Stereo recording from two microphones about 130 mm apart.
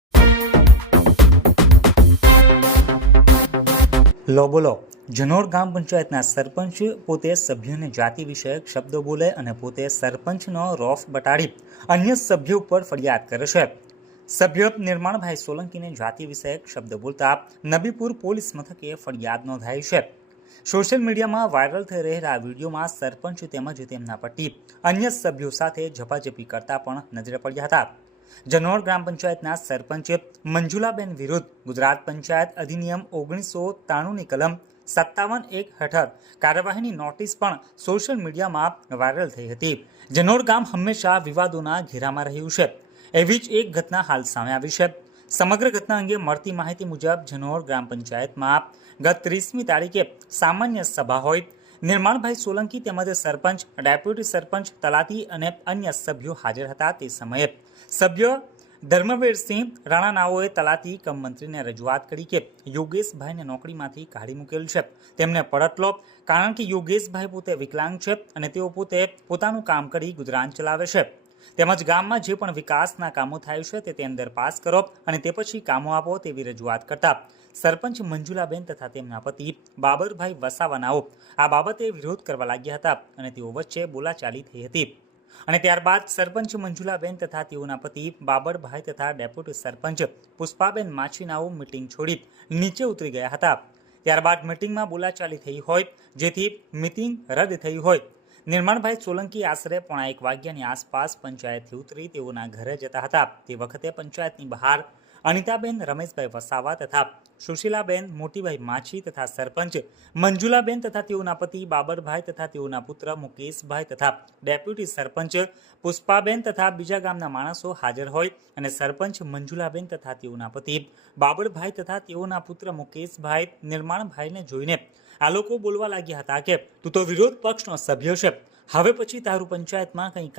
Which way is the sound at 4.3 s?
25° right (ahead or behind).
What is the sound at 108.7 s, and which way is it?
A man's voice, 40° right (ahead or behind).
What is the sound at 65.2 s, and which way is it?
Speech, 35° right (ahead or behind).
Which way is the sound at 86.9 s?
35° right (ahead or behind).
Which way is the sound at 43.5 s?
35° right (ahead or behind).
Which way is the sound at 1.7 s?
Centre (ahead or behind).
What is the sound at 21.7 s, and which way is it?
Speech, 25° right (ahead or behind).